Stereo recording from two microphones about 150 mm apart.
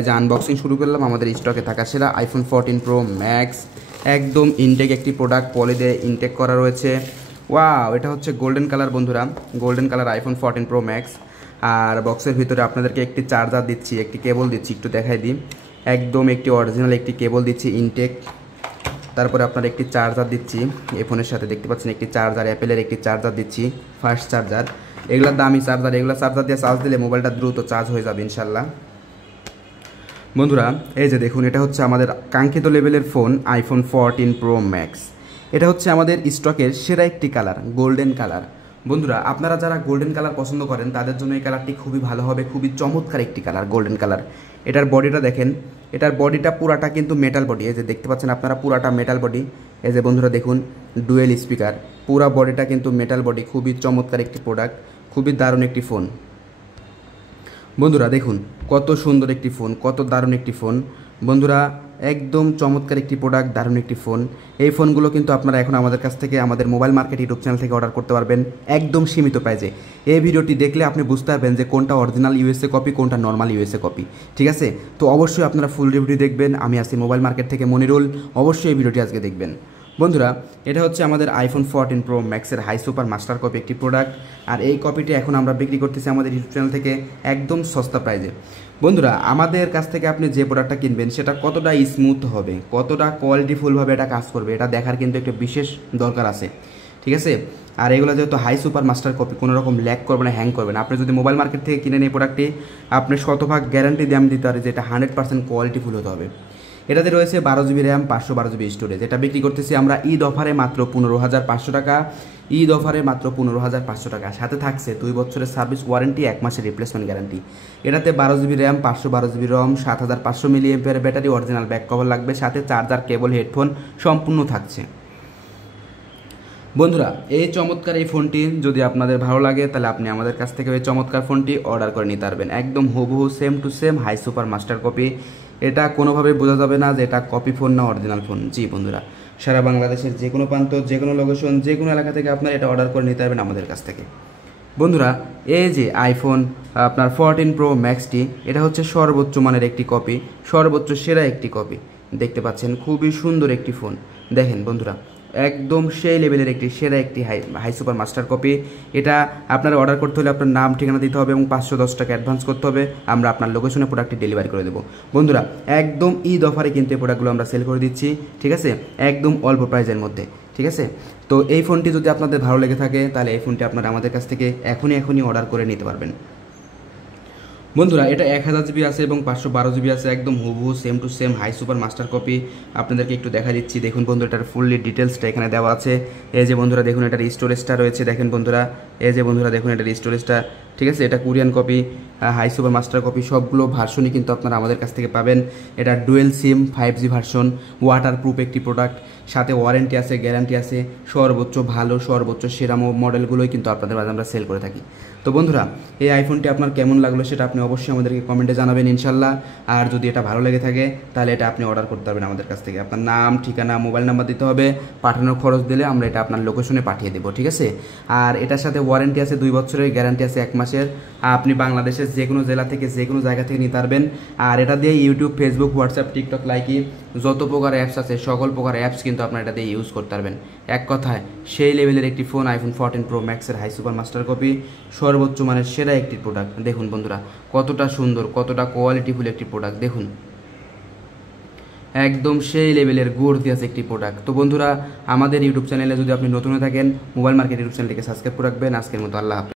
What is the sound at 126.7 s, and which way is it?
A man's voice, 30° right (ahead or behind).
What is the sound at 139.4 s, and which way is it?
A man's voice, 55° right (ahead or behind).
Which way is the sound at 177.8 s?
40° right (ahead or behind).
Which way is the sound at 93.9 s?
20° right (ahead or behind).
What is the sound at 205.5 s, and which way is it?
A man's voice, 45° right (ahead or behind).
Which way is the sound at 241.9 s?
10° right (ahead or behind).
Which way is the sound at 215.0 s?
20° right (ahead or behind).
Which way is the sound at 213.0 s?
60° right (ahead or behind).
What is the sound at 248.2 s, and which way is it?
Speech, 30° right (ahead or behind).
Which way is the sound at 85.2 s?
20° right (ahead or behind).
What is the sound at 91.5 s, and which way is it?
A man's voice, 50° right (ahead or behind).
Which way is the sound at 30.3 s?
5° right (ahead or behind).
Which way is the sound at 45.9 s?
15° right (ahead or behind).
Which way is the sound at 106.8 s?
45° right (ahead or behind).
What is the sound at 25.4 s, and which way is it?
A man's voice, 10° right (ahead or behind).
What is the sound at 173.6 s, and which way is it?
Speech, 55° right (ahead or behind).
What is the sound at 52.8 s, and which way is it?
A man's voice, 30° right (ahead or behind).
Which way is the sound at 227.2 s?
5° right (ahead or behind).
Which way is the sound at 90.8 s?
35° right (ahead or behind).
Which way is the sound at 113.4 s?
25° right (ahead or behind).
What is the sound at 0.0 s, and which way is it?
Speech, 50° right (ahead or behind).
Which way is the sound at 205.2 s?
30° right (ahead or behind).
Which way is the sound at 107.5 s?
30° right (ahead or behind).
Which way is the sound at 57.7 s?
30° right (ahead or behind).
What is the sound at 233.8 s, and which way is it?
A man's voice, 35° right (ahead or behind).